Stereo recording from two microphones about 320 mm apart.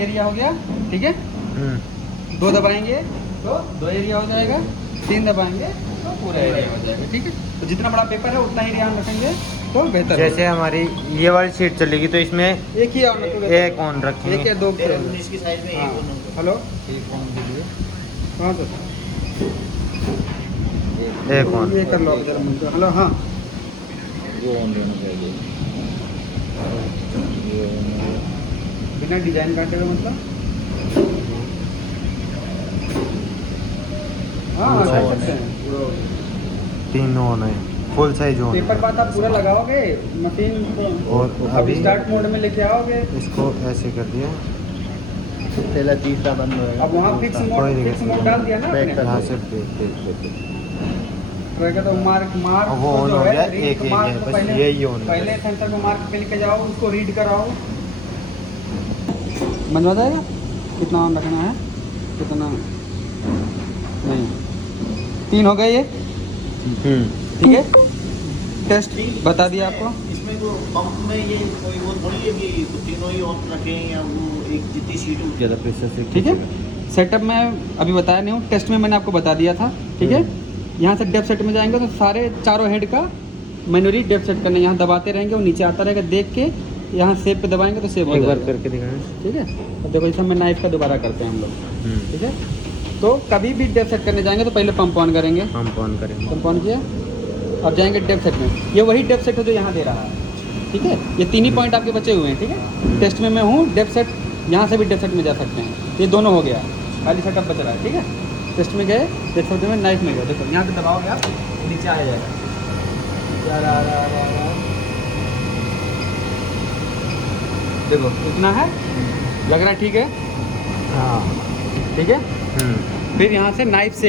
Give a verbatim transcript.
Area हो गया, ठीक है। दो दबाएंगे तो दो एरिया हो जाएगा, तीन दबाएंगे तो पूरा एरिया हो जाएगा, ठीक है। तो जितना बड़ा पेपर है उतना ही ध्यान रखेंगे तो बेहतर। जैसे हमारी ये वाली सीट चलेगी तो इसमें एक ही ऑन एक ऑन रखेंगे, एक या दो इसकी साइड में एक ऑन। हेलो, एक ऑन दीजिए। हाँ सर, एक ऑन ये कर लो जरा मुझे। हेलो, हाँ वो ऑन रहना चाहिए, बिना डिजाइन काटे हुए, मतलब हाँ कर सकते हैं। तीन ऑन है, full size on. Paper pass आप पूरा लगाओगे मशीन को और अभी स्टार्ट मोड में लेके आओगे, इसको ऐसे कर दिया, पहला तीसरा बंद होएगा। अब वहाँ फिक्स मोड फिक्स मोड डाल दिया ना आपने, यहाँ से रहेगा तो मार्क मार्क वो ऑन हो गया, एक एक है बस, यही ऑन। पहले सेंसर में मार्क पे लेके जाओ, उसको रीड कराओ, बंद जाएगा। कितना ऑन रखना है, कितना नहीं, तीन हो गए ये, ठीक है। टेस्ट बता दिया आपको। इसमें वो पंप में ये कोई वो थोड़ी है कि तीनों ही ऑन रखें या वो एक जितनी सीट हो ज़्यादा प्रेशर से, ठीक है। सेटअप में अभी बताया नहीं हूँ, टेस्ट में मैंने आपको बता दिया था, ठीक है। यहाँ से डेप्थ सेट में जाएंगे तो सारे चारों हेड का मैनुअली डेप्थ सेट करना, यहाँ दबाते रहेंगे, वो नीचे आता रहेगा, देख के यहाँ सेव पे दबाएंगे तो सेव हो जाएगा। एक बार करके दिखाएं, ठीक है। अब देखो इसमें नाइफ का दोबारा करते हैं हम लोग, ठीक है। तो कभी भी डेप्थ सेट करने जाएंगे तो पहले पंप ऑन करेंगे, पंप ऑन करेंगे, पंप ऑन किया, अब जाएंगे डेप्थ सेट में। ये वही डेप्थ सेट है जो यहाँ दे रहा है, ठीक है। ये तीन ही पॉइंट आपके बचे हुए हैं, ठीक है। टेस्ट में मैं हूँ, डेप्थ सेट यहाँ से भी डेप्थ सेट में जा सकते हैं, ये दोनों हो गया, खाली सेटअप बच रहा है, ठीक है। टेस्ट में गए, डेप्थ सेट में नाइफ में गए, देखो यहाँ पे दबाओगे आप, नीचे आ जाएगा, देखो इतना है, लग रहा है, ठीक है, हाँ ठीक है। फिर यहाँ से नाइफ से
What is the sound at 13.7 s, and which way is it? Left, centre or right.
Speech, centre.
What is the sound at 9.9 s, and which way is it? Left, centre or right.
Speech, left.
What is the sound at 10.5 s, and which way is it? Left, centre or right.
Speech, centre.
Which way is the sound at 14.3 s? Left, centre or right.
Left.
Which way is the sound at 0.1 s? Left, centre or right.
Left.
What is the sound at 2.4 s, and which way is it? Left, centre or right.
Speech, left.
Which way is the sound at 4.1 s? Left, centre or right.
Left.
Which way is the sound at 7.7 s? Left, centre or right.
Left.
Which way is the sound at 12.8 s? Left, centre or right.
Left.